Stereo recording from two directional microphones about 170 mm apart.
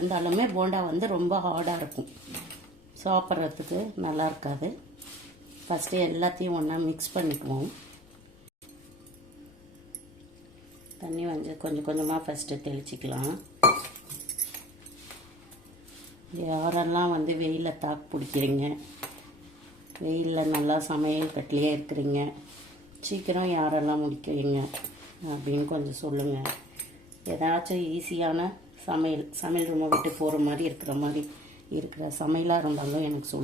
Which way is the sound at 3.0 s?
40° right (ahead or behind).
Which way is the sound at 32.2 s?
45° right (ahead or behind).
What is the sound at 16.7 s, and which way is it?
Speech, 45° right (ahead or behind).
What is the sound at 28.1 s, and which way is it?
Speech, 35° right (ahead or behind).